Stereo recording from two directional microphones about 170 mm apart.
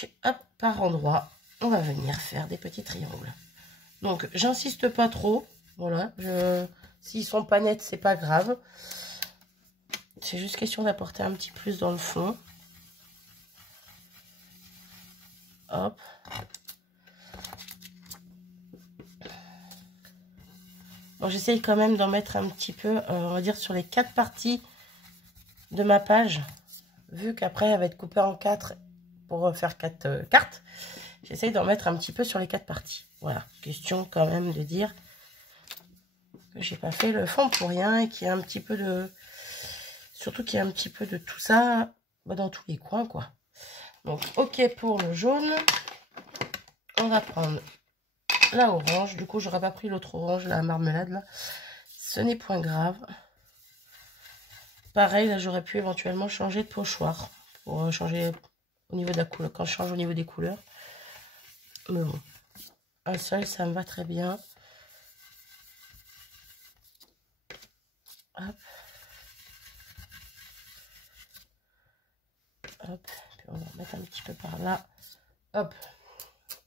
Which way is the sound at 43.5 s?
40° right (ahead or behind).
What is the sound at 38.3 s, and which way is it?
Speech, 20° right (ahead or behind).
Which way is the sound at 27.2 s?
25° right (ahead or behind).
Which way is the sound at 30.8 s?
40° right (ahead or behind).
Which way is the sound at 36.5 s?
30° right (ahead or behind).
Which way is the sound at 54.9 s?
35° right (ahead or behind).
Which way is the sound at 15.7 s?
30° right (ahead or behind).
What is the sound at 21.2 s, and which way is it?
Speech, 40° right (ahead or behind).